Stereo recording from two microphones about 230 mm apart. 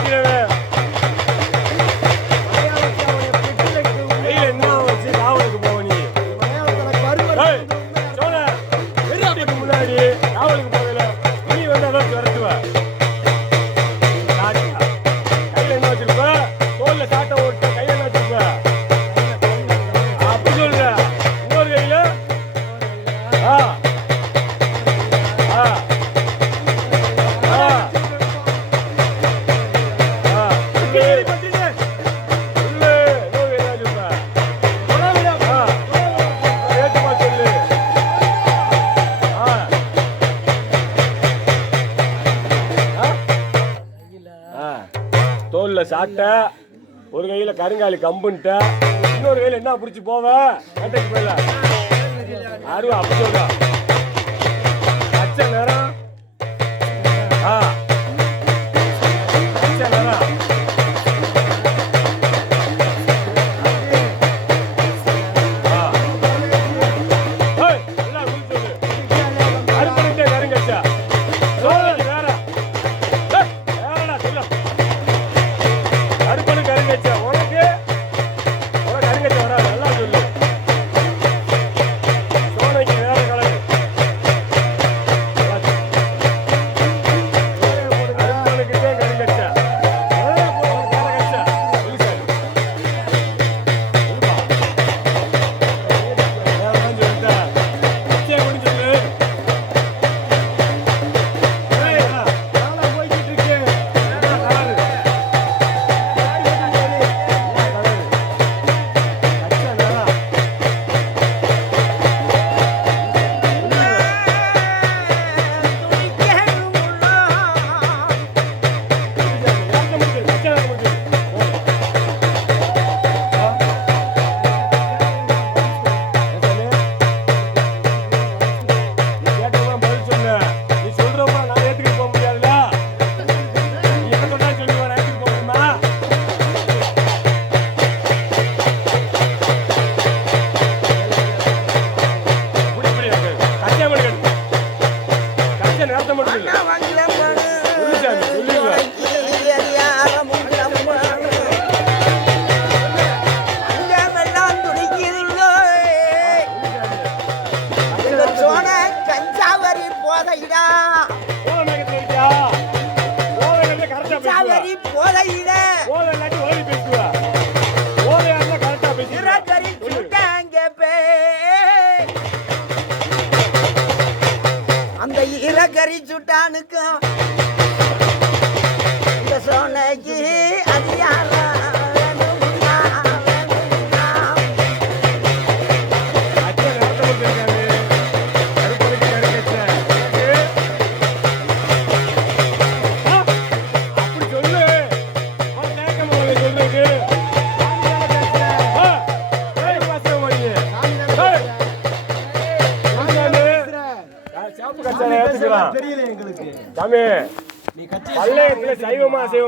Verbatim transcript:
தோல்ல சாட்ட ஒரு கையில கருங்காலி கம்புன்ட்ட இன்னொரு கையில என்ன பிடிச்சி போவ கட்டைக்கு போயில ஆறுவா அப்படி சொல்றா பச்சை நேரம் ஆ பச்சை நேரம் கறி சுட்டானுக்கு இந்த சோனைக்கு அதிகாரம் தெரியல எங்களுக்கு. சாமி, நீ கட்சி சைவமா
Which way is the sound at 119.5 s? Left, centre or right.
Left.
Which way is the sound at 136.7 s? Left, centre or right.
Left.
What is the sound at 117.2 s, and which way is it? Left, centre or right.
Music, left.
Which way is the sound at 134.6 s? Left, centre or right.
Left.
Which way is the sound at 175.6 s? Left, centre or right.
Left.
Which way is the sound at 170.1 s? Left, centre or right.
Left.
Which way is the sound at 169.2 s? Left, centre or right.
Left.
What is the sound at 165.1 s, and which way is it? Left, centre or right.
Music, left.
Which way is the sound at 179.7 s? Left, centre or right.
Left.